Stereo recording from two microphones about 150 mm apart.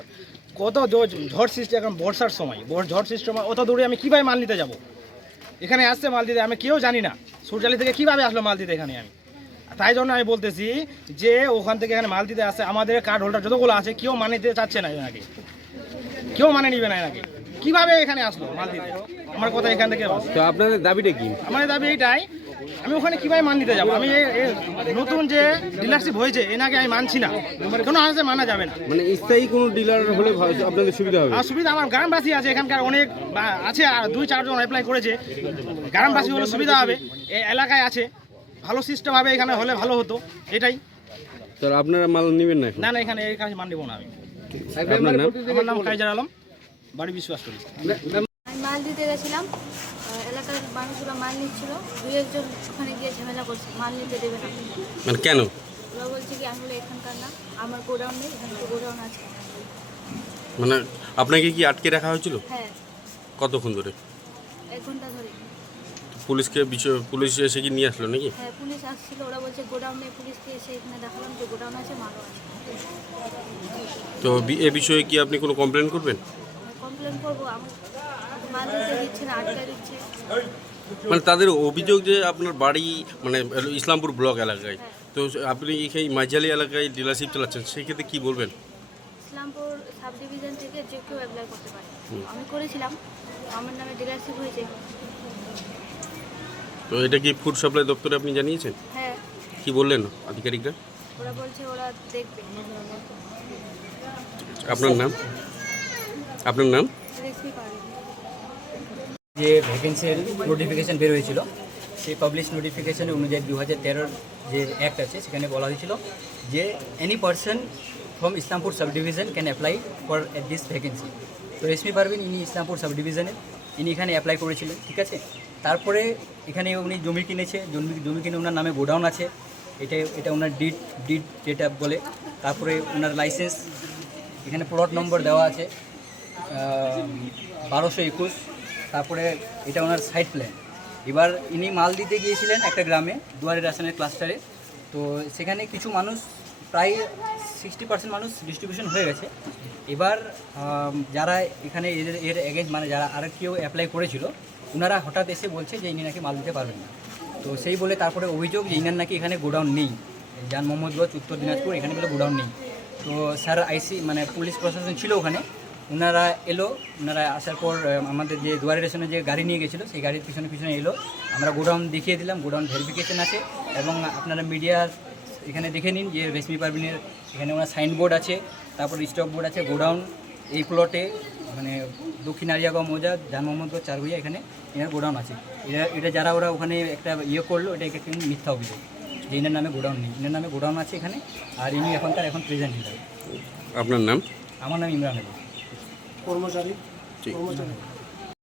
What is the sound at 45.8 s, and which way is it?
A man's voice, centre (ahead or behind).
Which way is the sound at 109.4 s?
15° right (ahead or behind).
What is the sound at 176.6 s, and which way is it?
Speech, 10° right (ahead or behind).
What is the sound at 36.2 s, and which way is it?
Speech, 45° right (ahead or behind).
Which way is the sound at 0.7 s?
5° right (ahead or behind).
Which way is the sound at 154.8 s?
15° right (ahead or behind).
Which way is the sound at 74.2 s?
Centre (ahead or behind).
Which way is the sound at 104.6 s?
Centre (ahead or behind).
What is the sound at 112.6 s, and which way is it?
Speech, 15° right (ahead or behind).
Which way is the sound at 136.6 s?
10° right (ahead or behind).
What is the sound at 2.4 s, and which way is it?
Speech, centre (ahead or behind).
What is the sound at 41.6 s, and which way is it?
Speech, 60° left (ahead or behind).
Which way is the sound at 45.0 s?
60° left (ahead or behind).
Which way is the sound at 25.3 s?
20° right (ahead or behind).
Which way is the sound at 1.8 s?
15° right (ahead or behind).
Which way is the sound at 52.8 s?
20° right (ahead or behind).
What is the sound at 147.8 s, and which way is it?
Speech, 15° right (ahead or behind).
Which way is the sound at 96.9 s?
Centre (ahead or behind).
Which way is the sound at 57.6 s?
15° right (ahead or behind).